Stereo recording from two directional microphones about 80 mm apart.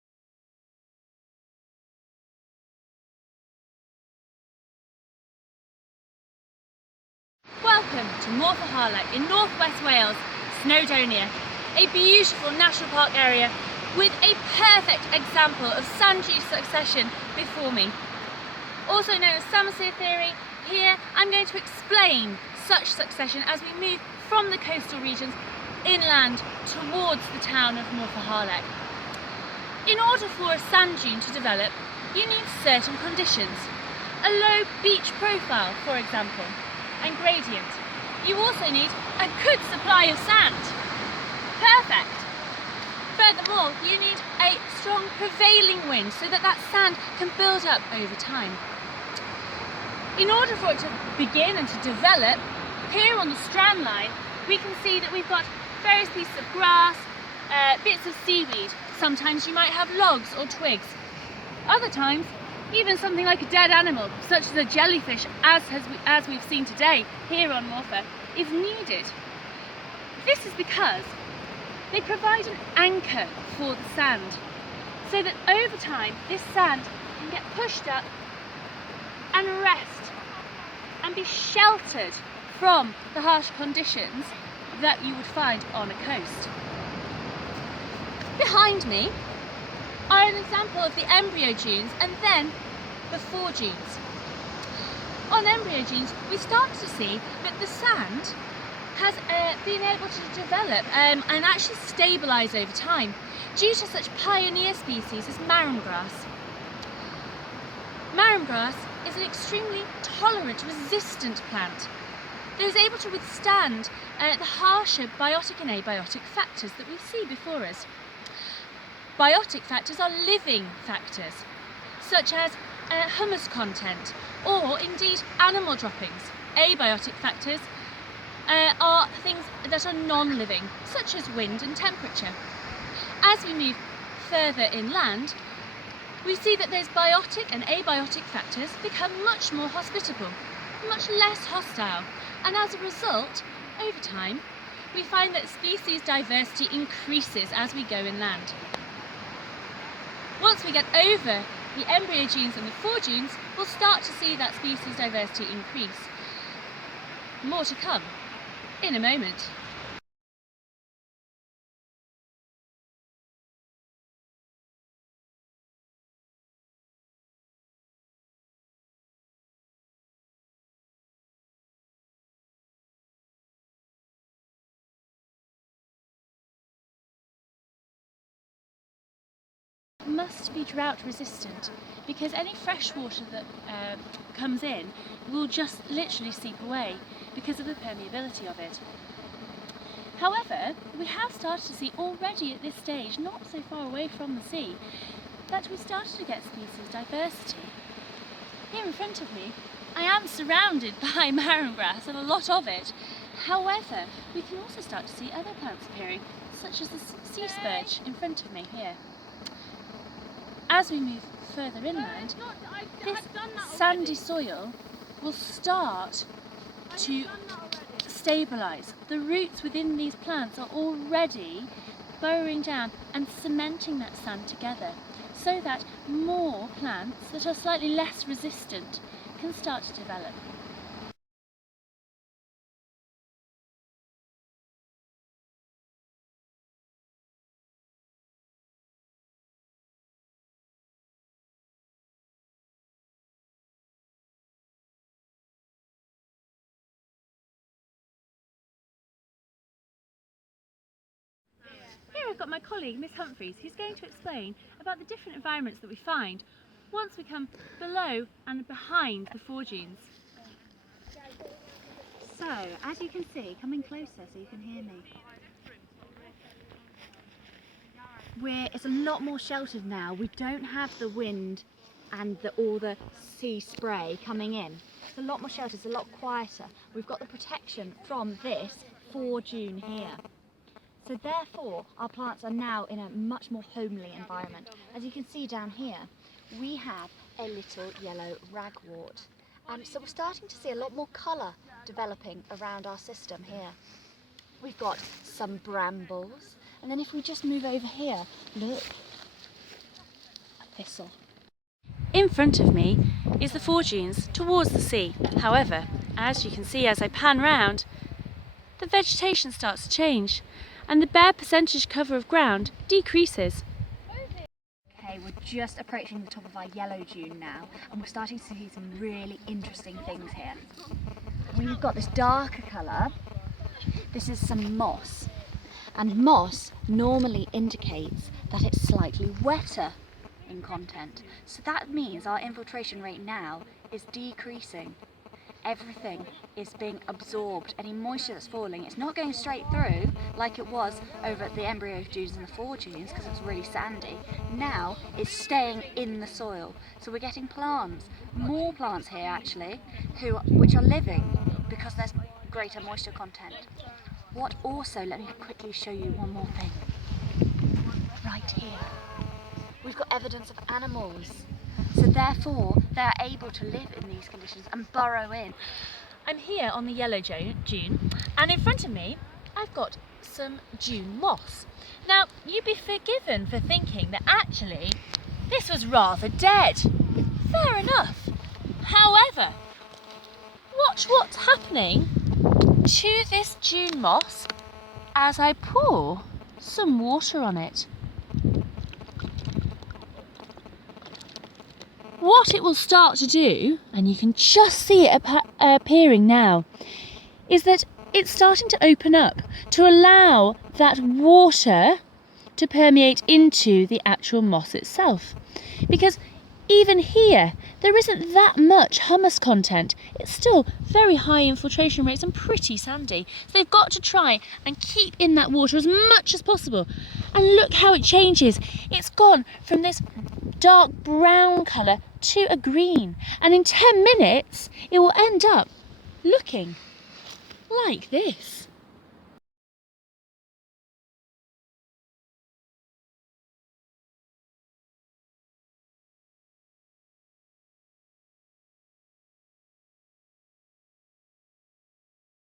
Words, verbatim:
Welcome to Morfa Hala in northwest Wales, Snowdonia, a beautiful national park area with a perfect example of sand dune succession before me. Also known as Samosyr theory, here I'm going to explain such succession as we move from the coastal regions inland towards the town of Morfa Hala. In order for a sand dune to develop, you need certain conditions. A low beach profile, for example, and gradient. You also need a good supply of sand. Perfect! Furthermore, you need a strong prevailing wind so that that sand can build up over time. In order for it to begin and to develop, here on the strand line, we can see that we've got various pieces of grass, uh, bits of seaweed. Sometimes you might have logs or twigs. Other times, even something like a dead animal, such as a jellyfish, as, has, as we've seen today here on Morfa, is needed. This is because they provide an anchor for the sand, so that over time this sand can get pushed up and rest and be sheltered from the harsh conditions that you would find on a coast. Behind me are an example of the embryo dunes and then the foredunes. On embryo dunes, we start to see that the sand has uh, been able to develop um, and actually stabilise over time due to such pioneer species as marram grass. Marram grass is an extremely tolerant, resistant plant that is able to withstand uh, the harsher biotic and abiotic factors that we see before us. Biotic factors are living factors, such as uh, humus content or indeed animal droppings. Abiotic factors uh, are things that are non-living, such as wind and temperature. As we move further inland, we see that those biotic and abiotic factors become much more hospitable, much less hostile, and as a result, over time, we find that species diversity increases as we go inland. Once we get over the embryo dunes and the foredunes, we'll start to see that species diversity increase. More to come in a moment. Must be drought resistant because any fresh water that uh, comes in will just literally seep away because of the permeability of it. However, we have started to see already at this stage, not so far away from the sea, that we started to get species diversity. Here in front of me, I am surrounded by marram grass and a lot of it. However, we can also start to see other plants appearing, such as the sea spurge in front of me here. As we move further inland, this sandy soil will start to stabilise. The roots within these plants are already burrowing down and cementing that sand together so that more plants that are slightly less resistant can start to develop. I've got my colleague, Miss Humphreys, who's going to explain about the different environments that we find once we come below and behind the four dunes. So, as you can see, coming closer so you can hear me, we're, it's a lot more sheltered now. We don't have the wind and the, all the sea spray coming in. It's a lot more sheltered, it's a lot quieter. We've got the protection from this four dune here. So therefore, our plants are now in a much more homely environment. As you can see down here, we have a little yellow ragwort. Um, so we're starting to see a lot more colour developing around our system here. We've got some brambles, and then if we just move over here, look, a thistle. In front of me is the four dunes towards the sea. However, as you can see as I pan round, the vegetation starts to change, and the bare percentage cover of ground decreases. Okay, we're just approaching the top of our yellow dune now, and we're starting to see some really interesting things here. We've got this darker colour. This is some moss, and moss normally indicates that it's slightly wetter in content. So that means our infiltration rate now is decreasing. Everything is being absorbed. Any moisture that's falling, it's not going straight through like it was over at the embryo dunes and the four dunes because it's really sandy. Now it's staying in the soil. So we're getting plants, more plants here actually, who which are living because there's greater moisture content. What also, let me quickly show you one more thing. Right here, we've got evidence of animals. So therefore, they are able to live in these conditions and burrow in. I'm here on the yellow dune, and in front of me, I've got some dune moss. Now, you'd be forgiven for thinking that actually, this was rather dead. Fair enough. However, watch what's happening to this dune moss as I pour some water on it. What it will start to do, and you can just see it appearing now, is that it's starting to open up to allow that water to permeate into the actual moss itself. Because even here, there isn't that much humus content. It's still very high infiltration rates and pretty sandy. So they've got to try and keep in that water as much as possible. And look how it changes. It's gone from this dark brown colour to a green, and in ten minutes it will end up looking like this.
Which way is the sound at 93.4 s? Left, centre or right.
Left.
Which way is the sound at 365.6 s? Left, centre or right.
Left.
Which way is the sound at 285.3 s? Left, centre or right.
Left.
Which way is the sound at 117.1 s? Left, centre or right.
Left.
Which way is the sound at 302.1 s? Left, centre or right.
Centre.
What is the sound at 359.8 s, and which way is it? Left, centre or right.
Speech, right.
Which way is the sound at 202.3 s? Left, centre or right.
Centre.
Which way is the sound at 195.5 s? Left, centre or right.
Left.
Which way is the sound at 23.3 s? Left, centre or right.
Left.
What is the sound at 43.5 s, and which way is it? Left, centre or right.
Speech, left.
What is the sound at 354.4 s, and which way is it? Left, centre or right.
Speech, centre.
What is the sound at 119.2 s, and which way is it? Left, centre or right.
A woman's voice, left.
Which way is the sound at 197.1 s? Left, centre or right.
Centre.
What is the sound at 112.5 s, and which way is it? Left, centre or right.
Speech, left.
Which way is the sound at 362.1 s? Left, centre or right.
Centre.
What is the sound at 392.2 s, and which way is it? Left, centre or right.
Speech, left.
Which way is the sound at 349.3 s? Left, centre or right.
Centre.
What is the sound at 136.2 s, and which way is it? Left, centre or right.
Speech, left.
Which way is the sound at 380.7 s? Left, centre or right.
Left.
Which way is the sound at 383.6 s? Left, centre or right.
Left.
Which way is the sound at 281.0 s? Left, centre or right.
Centre.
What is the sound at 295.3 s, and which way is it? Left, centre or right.
Speech, left.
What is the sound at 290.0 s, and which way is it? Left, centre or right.
Speech, left.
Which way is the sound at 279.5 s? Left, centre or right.
Centre.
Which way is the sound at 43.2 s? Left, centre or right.
Left.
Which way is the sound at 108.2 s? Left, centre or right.
Left.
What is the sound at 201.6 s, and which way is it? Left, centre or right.
A woman's voice, centre.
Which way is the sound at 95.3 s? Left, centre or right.
Left.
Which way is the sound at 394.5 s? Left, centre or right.
Left.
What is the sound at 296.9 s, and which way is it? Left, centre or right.
Speech, left.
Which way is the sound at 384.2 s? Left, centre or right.
Left.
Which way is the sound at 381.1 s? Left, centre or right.
Left.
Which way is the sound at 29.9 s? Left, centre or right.
Left.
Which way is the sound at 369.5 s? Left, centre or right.
Left.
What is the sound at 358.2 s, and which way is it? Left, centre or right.
Speech, right.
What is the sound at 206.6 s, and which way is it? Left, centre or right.
Speech, left.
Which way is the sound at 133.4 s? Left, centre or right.
Left.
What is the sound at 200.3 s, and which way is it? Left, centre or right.
Speech, centre.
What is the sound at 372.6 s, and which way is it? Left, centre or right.
Speech, left.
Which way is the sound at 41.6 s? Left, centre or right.
Centre.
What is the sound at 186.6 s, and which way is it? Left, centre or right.
Speech, centre.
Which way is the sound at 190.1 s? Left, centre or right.
Left.